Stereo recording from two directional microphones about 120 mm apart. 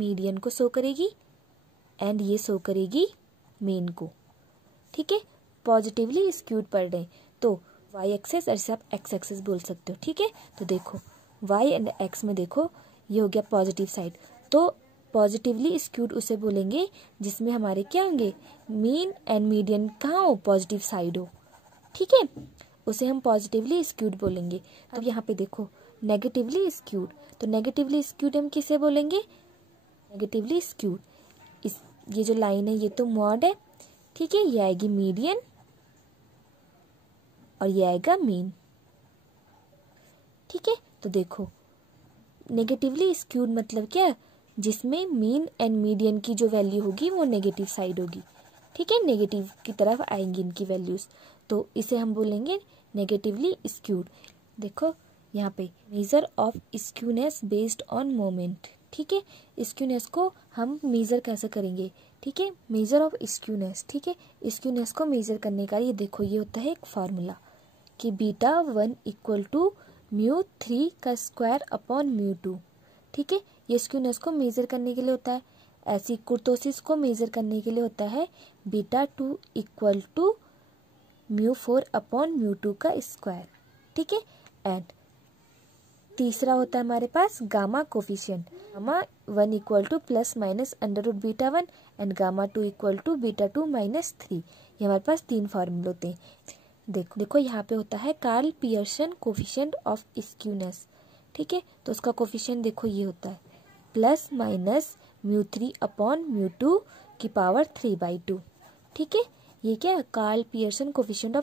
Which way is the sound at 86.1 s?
35° right (ahead or behind).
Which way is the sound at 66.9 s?
45° right (ahead or behind).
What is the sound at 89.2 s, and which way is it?
A woman's voice, 30° right (ahead or behind).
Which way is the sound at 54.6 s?
55° right (ahead or behind).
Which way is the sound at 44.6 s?
45° right (ahead or behind).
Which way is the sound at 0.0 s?
45° right (ahead or behind).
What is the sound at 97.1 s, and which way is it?
A woman's voice, 40° right (ahead or behind).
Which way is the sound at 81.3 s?
35° right (ahead or behind).